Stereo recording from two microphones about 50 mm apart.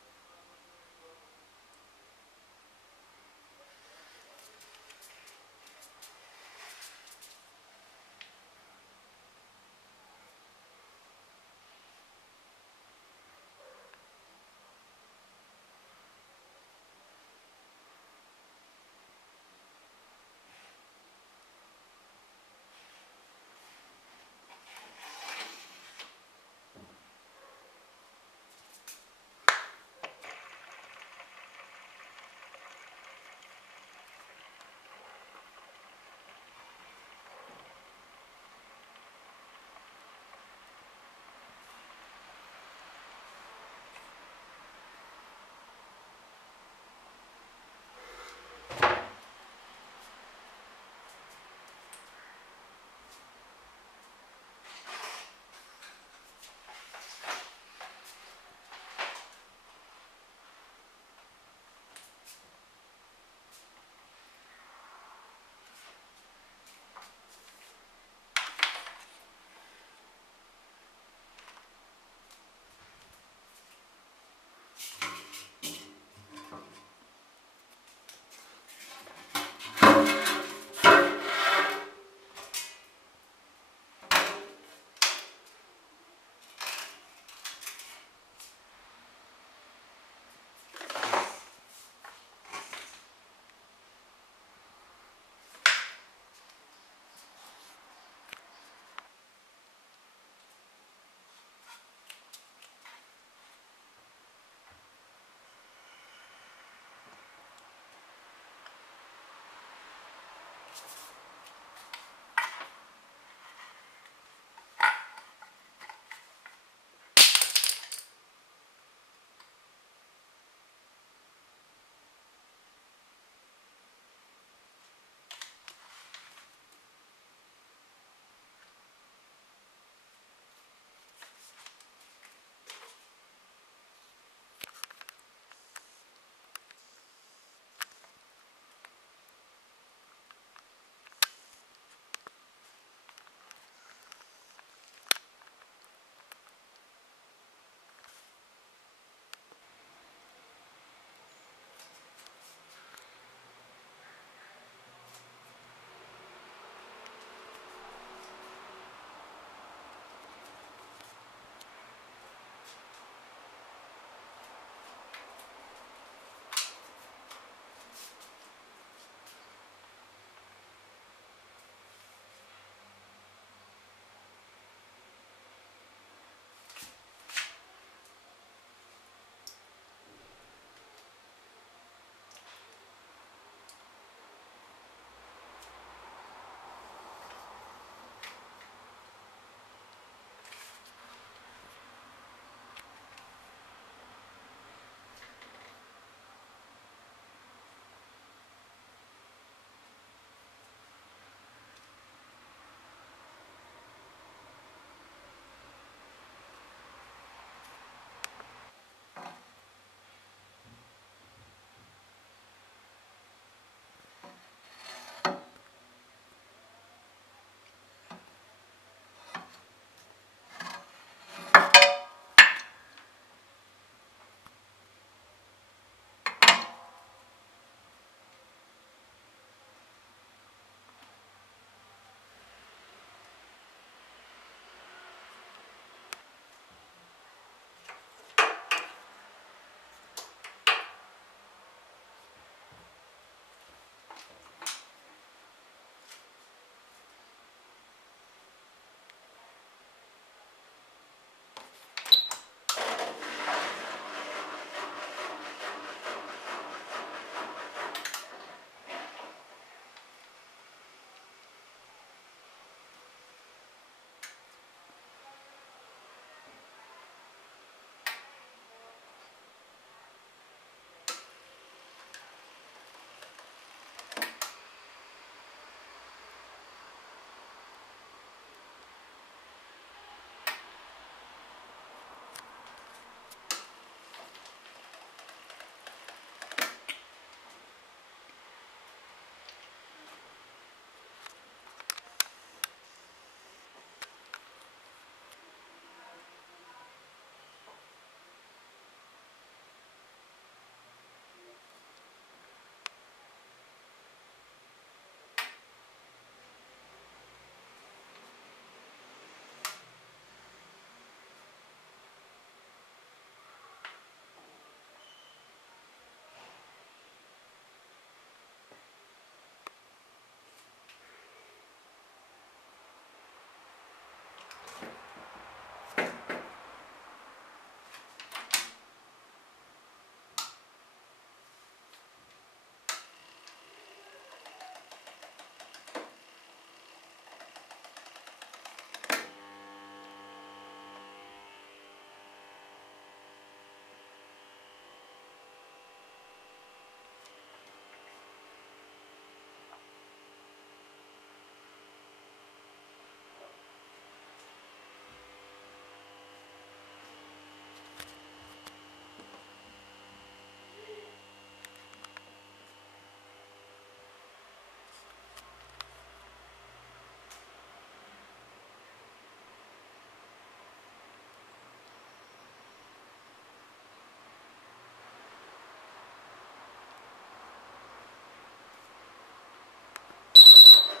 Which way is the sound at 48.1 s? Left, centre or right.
Right.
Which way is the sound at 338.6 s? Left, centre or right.
Centre.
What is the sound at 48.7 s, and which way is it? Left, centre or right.
Wood, centre.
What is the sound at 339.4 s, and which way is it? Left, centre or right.
Mains hum, centre.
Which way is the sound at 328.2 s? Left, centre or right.
Centre.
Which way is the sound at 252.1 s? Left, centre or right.
Centre.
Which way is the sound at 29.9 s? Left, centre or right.
Centre.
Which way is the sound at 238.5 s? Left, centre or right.
Centre.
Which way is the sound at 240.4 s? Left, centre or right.
Centre.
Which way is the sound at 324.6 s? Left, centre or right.
Centre.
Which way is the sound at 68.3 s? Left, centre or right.
Centre.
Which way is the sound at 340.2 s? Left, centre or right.
Centre.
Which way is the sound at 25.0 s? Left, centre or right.
Centre.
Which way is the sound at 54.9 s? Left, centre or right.
Centre.